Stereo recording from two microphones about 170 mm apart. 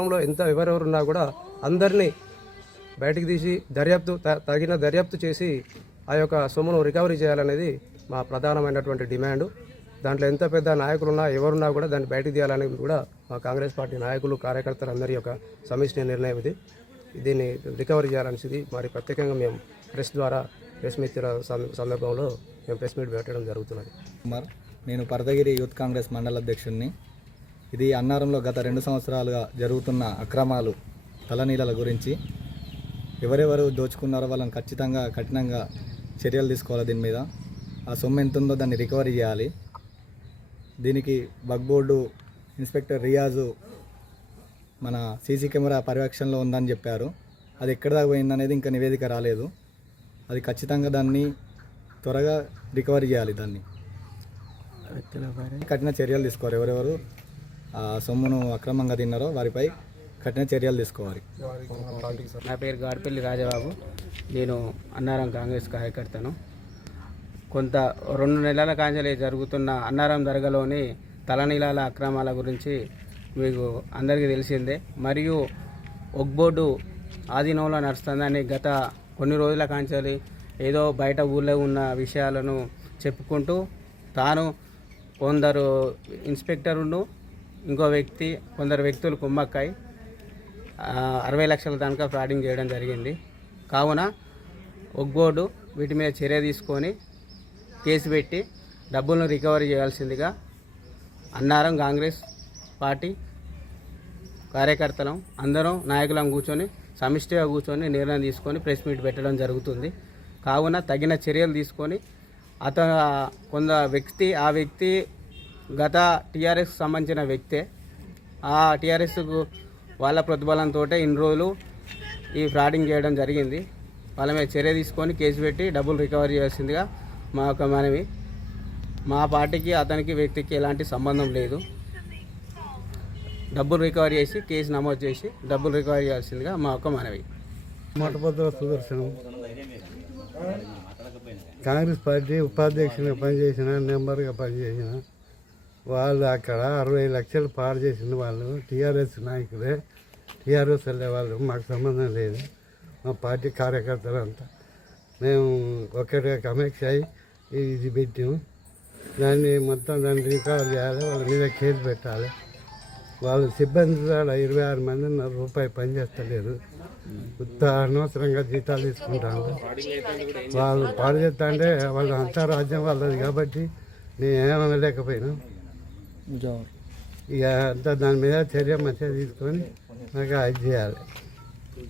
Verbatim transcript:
ఎంత ఎవరెవరున్నా కూడా అందరినీ బయటికి తీసి దర్యాప్తు తగిన దర్యాప్తు చేసి ఆ యొక్క సొమ్మును రికవరీ చేయాలనేది మా ప్రధానమైనటువంటి డిమాండ్. దాంట్లో ఎంత పెద్ద నాయకులున్నా ఎవరున్నా కూడా దాన్ని బయటికి తీయాలనేది కూడా మా కాంగ్రెస్ పార్టీ నాయకులు కార్యకర్తలు అందరి యొక్క సమిష్టి నిర్ణయం ఇది. దీన్ని రికవరీ చేయాలనేది మరి ప్రత్యేకంగా మేము ప్రెస్ ద్వారా ప్రెస్ మీట్ సందర్భంలో మేము ప్రెస్ మీట్ పెట్టడం జరుగుతున్నది. కుమార్, నేను పర్దగిరి యూత్ కాంగ్రెస్ మండల అధ్యక్షుడిని. ఇది అన్నారంలో గత రెండు సంవత్సరాలుగా జరుగుతున్న అక్రమాలు తలనీళ్ళల గురించి ఎవరెవరు దోచుకున్నారో వాళ్ళని ఖచ్చితంగా కఠినంగా చర్యలు తీసుకోవాలి. దీని మీద ఆ సొమ్ము ఎంత ఉందో దాన్ని రికవరీ చేయాలి. దీనికి వక్ఫ్ బోర్డు ఇన్స్పెక్టర్ రియాజు మన సీసీ కెమెరా పర్యవేక్షణలో ఉందని చెప్పారు. అది ఎక్కడ దాకా పోయిందనేది ఇంకా నివేదిక రాలేదు. అది ఖచ్చితంగా దాన్ని త్వరగా రికవరీ చేయాలి. దాన్ని కఠిన చర్యలు తీసుకోవాలి. ఎవరెవరు ఆ సొమ్మును అక్రమంగా తిన్నారో వారిపై కఠిన చర్యలు తీసుకోవాలి. నా పేరు గాడిపల్లి రాజబాబు. నేను అన్నారం కాంగ్రెస్ కార్యకర్తను. కొంత రెండు నెలల కాంచెలి జరుగుతున్న అన్నారం దర్గాలోని తలనీలాల అక్రమాల గురించి మీకు అందరికీ తెలిసిందే. మరియు వక్ఫ్ బోర్డు ఆధీనంలో నడుస్తుందని గత కొన్ని రోజుల కాంచెలి ఏదో బయట ఊళ్ళో ఉన్న విషయాలను చెప్పుకుంటూ తాను కొందరు ఇన్స్పెక్టరును ఇంకో వ్యక్తి కొందరు వ్యక్తులు కుమ్మక్కై అరవై లక్షల దాకా ఫ్రాడింగ్ చేయడం జరిగింది. కావున వక్ఫ్ బోర్డు వీటి మీద చర్య తీసుకొని కేసు పెట్టి డబ్బులను రికవరీ చేయాల్సిందిగా అన్నారం కాంగ్రెస్ పార్టీ కార్యకర్తలం అందరం నాయకులం కూర్చొని సమిష్టిగా కూర్చొని నిర్ణయం తీసుకొని ప్రెస్ మీట్ పెట్టడం జరుగుతుంది. కావున తగిన చర్యలు తీసుకొని అత కొంత వ్యక్తి ఆ వ్యక్తి గత టీఆర్ఎస్కి సంబంధించిన వ్యక్తే. ఆ టీఆర్ఎస్కు వాళ్ళ ప్రతిబలంతో ఇన్ని రోజులు ఈ ఫ్రాడింగ్ చేయడం జరిగింది. వాళ్ళ మీద చర్య తీసుకొని కేసు పెట్టి డబ్బులు రికవరీ చేయాల్సిందిగా మా యొక్క మనవి. మా పార్టీకి అతనికి వ్యక్తికి ఎలాంటి సంబంధం లేదు. డబ్బులు రికవరీ చేసి కేసు నమోదు చేసి డబ్బులు రికవరీ చేయాల్సిందిగా మా యొక్క మనవి. మఠపత్ర సుదర్శనం కాంగ్రెస్ పార్టీ ఉపాధ్యక్షునిగా పనిచేసిన నెంబర్గా పనిచేసిన వాళ్ళు అక్కడ అరవై లక్షలు పాడు చేసిన వాళ్ళు టీఆర్ఎస్ నాయకులే. టీఆర్ఎస్ వెళ్ళే వాళ్ళు మాకు సంబంధం లేదు. మా పార్టీ కార్యకర్తలంతా మేము ఒకటే కనెక్ట్ అయ్యి ఇది పెట్టాము. దాన్ని మొత్తం దాన్ని రికార్డ్ చేయాలి. వాళ్ళ మీద కేసు పెట్టాలి. వాళ్ళు సిబ్బంది కూడా ఇరవై ఆరు మంది రూపాయి పని చేస్తలేరు. కొత్త అనవసరంగా జీతాలు తీసుకుంటారు. వాళ్ళు పాడు చేస్తా అంటే వాళ్ళ అంతా రాజ్యం వాళ్ళది కాబట్టి మేము ఏమనలేకపోయినాం. ఇక అంతా దాని మీద చర్య మంచిగా తీసుకొని నాకు అది చేయాలి.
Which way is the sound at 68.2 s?
10° left (ahead or behind).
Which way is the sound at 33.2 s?
10° left (ahead or behind).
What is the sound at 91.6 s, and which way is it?
Speech, 5° left (ahead or behind).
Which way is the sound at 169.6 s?
45° right (ahead or behind).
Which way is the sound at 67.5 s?
10° left (ahead or behind).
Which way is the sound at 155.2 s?
10° left (ahead or behind).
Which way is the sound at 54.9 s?
15° right (ahead or behind).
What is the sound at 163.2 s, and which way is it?
Speech, 5° left (ahead or behind).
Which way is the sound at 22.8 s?
10° left (ahead or behind).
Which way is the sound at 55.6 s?
10° left (ahead or behind).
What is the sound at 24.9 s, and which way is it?
A man's voice, 10° left (ahead or behind).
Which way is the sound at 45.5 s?
10° left (ahead or behind).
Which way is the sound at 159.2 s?
10° left (ahead or behind).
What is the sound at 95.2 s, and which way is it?
Speech, 5° left (ahead or behind).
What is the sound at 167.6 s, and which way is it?
Speech, 10° left (ahead or behind).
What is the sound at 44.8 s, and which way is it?
A man's voice, 10° left (ahead or behind).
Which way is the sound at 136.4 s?
Centre (ahead or behind).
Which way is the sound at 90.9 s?
5° left (ahead or behind).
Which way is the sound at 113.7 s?
5° left (ahead or behind).